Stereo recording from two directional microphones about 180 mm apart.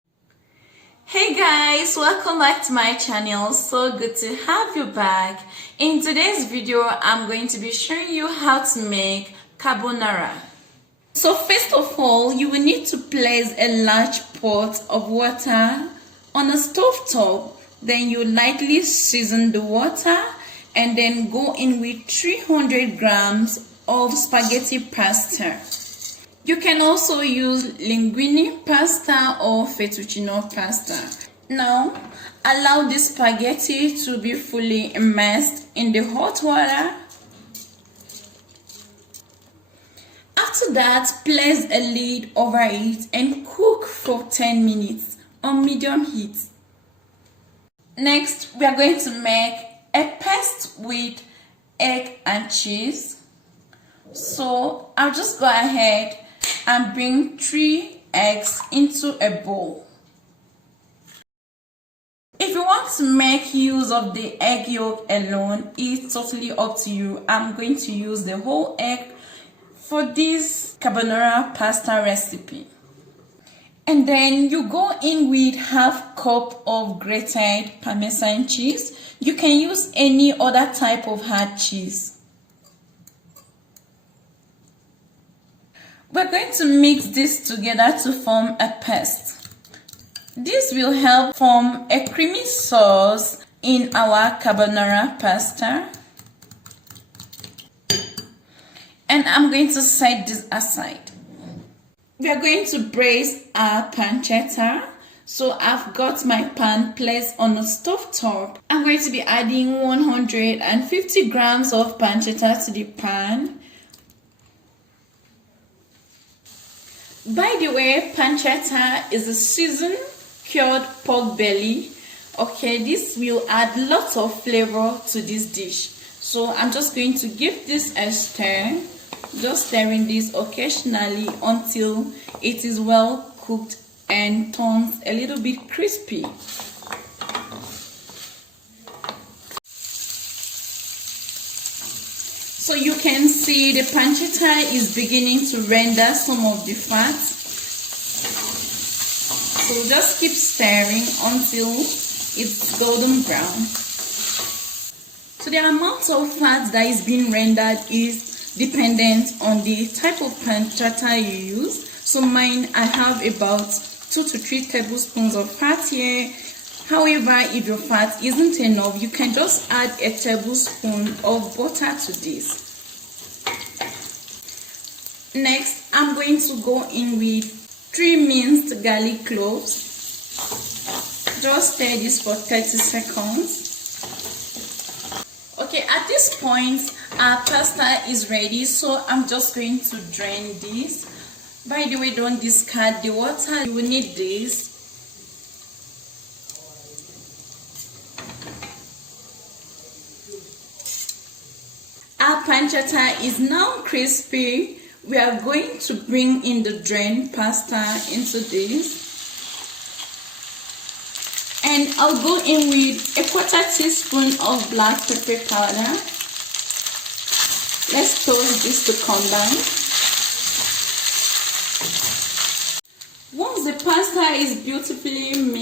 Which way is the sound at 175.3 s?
55° right (ahead or behind).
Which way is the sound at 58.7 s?
15° right (ahead or behind).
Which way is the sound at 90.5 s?
5° right (ahead or behind).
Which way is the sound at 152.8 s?
50° right (ahead or behind).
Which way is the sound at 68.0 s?
20° right (ahead or behind).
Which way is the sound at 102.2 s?
50° right (ahead or behind).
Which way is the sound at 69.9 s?
10° right (ahead or behind).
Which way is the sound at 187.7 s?
65° right (ahead or behind).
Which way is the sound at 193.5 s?
60° right (ahead or behind).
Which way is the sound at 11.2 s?
50° right (ahead or behind).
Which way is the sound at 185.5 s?
65° right (ahead or behind).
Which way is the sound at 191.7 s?
70° right (ahead or behind).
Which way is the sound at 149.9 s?
50° right (ahead or behind).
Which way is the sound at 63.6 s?
25° right (ahead or behind).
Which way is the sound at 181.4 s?
55° right (ahead or behind).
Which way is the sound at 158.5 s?
55° right (ahead or behind).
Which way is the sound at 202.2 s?
60° right (ahead or behind).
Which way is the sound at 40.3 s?
55° right (ahead or behind).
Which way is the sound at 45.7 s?
60° right (ahead or behind).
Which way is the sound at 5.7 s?
10° right (ahead or behind).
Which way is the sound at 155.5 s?
55° right (ahead or behind).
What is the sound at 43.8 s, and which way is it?
Speech, 65° right (ahead or behind).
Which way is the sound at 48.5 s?
15° right (ahead or behind).